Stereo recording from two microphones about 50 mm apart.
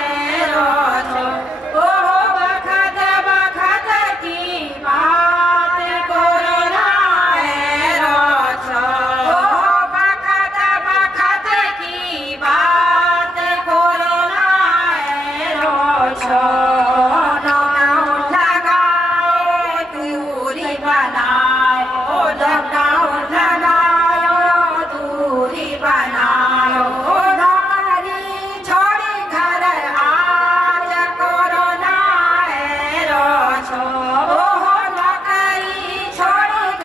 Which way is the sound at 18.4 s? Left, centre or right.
Centre.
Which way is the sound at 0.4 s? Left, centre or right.
Centre.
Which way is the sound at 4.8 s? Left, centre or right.
Centre.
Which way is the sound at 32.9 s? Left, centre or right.
Centre.